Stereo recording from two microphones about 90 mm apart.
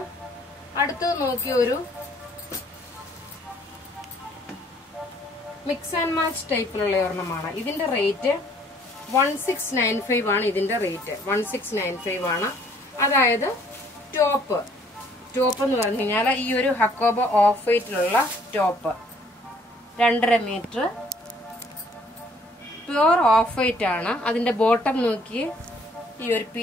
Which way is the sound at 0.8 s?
40° left (ahead or behind).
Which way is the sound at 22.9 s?
10° left (ahead or behind).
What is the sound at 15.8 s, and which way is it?
A woman's voice, 20° left (ahead or behind).